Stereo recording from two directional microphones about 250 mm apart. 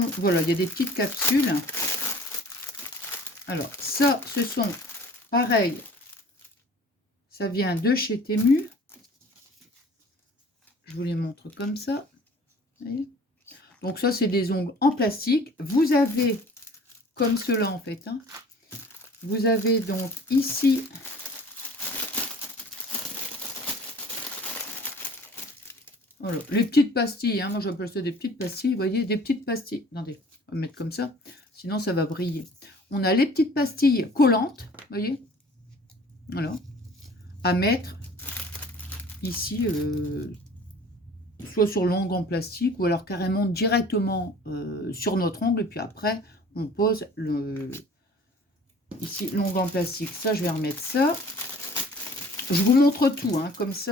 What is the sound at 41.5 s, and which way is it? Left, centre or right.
Speech, left.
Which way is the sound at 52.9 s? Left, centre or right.
Left.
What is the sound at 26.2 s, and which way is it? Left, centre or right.
Speech, left.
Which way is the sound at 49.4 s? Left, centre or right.
Left.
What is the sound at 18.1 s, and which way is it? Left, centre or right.
Speech, left.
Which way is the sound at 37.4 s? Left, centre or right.
Left.